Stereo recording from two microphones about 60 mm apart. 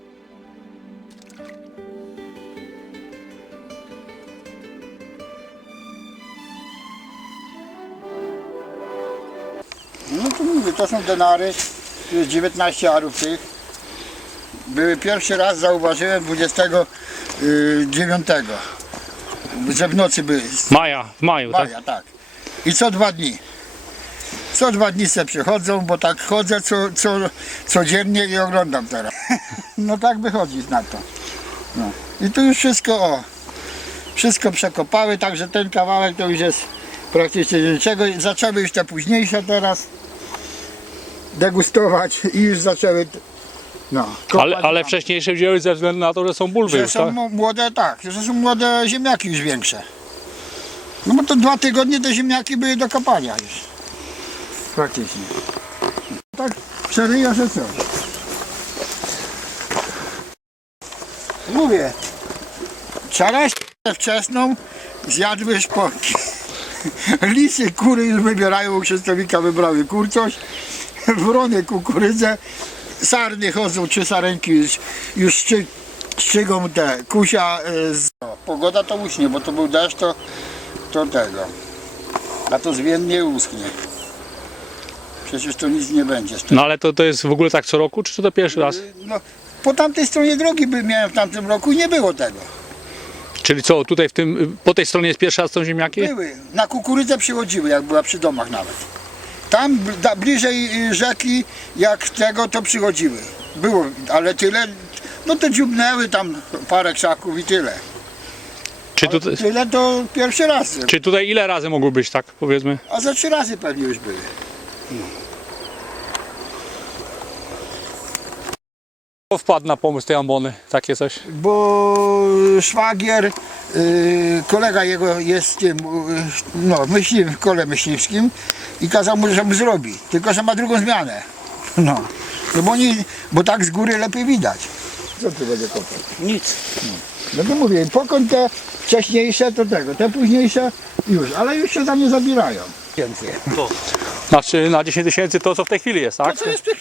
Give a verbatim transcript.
No to mówię, to są denary, dziewiętnaście arów tych. Były pierwszy raz, zauważyłem dwudziestego dziewiątego, że w nocy były. Maja, w maju, Maja, tak? tak. I co dwa dni. Co dwa dni se przychodzą, bo tak chodzę co, co, codziennie i oglądam teraz. No tak wychodzi na to. No. I tu już wszystko, o, wszystko przekopały, także ten kawałek to już jest praktycznie niczego. Zaczęły już te późniejsze teraz degustować i już zaczęły, no. Ale, ale wcześniejsze wzięły ze względu na to, że są bulwy że już, są tak? młode, tak, że są młode ziemniaki już większe. No bo to dwa tygodnie te ziemniaki były do kopania już. Praktycznie. Tak przeryja, że coś. Mówię, czaraśkę wczesną zjadły szponki. Lisy, kury już wybierają, u Krzysztofika wybrały kurcoś, wrony kukurydzę, sarny chodzą, trzy sarenki już, już szczy, szczygą te kusia. Z... Pogoda to uśnie, bo to był deszcz, to, to tego, a to zwiennie uschnie. Przecież to nic nie będzie z tego. No ale to, to jest w ogóle tak co roku, czy to pierwszy raz? No, po tamtej stronie drogi by miałem w tamtym roku i nie było tego. Czyli co, tutaj w tym, po tej stronie jest pierwszy raz są ziemniaki? Były, na kukurydzę przychodziły, jak była przy domach nawet. Tam bliżej rzeki, jak tego, to przychodziły. Było, ale tyle, no to dziubnęły tam parę krzaków i tyle. Czy tutaj, tyle to pierwszy raz. Czy tutaj ile razy mogło być, tak powiedzmy? A za trzy razy pewnie już były. No. Wpadł na pomysł tej ambony, takie coś? Bo szwagier, yy, kolega jego jest tym, yy, no myśli, w kole myśliwskim i kazał mu, że mu zrobi, tylko że ma drugą zmianę. No, no bo, oni, bo tak z góry lepiej widać. Co tu będzie kopać? Nic. No, no to mówię, pokąd te wcześniejsze to tego, te późniejsze już, ale już się za mnie zabierają. Więcej. To. Znaczy na dziesięć tysięcy to co w tej chwili jest, tak? To co jest w tej chwili.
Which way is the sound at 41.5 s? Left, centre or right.
Left.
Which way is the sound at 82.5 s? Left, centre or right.
Centre.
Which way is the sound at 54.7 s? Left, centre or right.
Right.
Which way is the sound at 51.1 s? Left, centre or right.
Centre.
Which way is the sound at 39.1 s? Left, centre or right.
Left.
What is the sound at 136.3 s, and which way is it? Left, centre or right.
Speech, left.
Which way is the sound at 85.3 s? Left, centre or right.
Centre.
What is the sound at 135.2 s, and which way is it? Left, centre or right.
Speech, right.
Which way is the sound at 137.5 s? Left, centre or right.
Right.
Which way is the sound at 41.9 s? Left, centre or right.
Left.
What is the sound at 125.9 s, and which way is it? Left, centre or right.
Speech, centre.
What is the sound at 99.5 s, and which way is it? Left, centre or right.
Speech, centre.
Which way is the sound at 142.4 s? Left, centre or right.
Centre.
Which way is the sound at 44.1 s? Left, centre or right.
Centre.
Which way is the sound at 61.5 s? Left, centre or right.
Centre.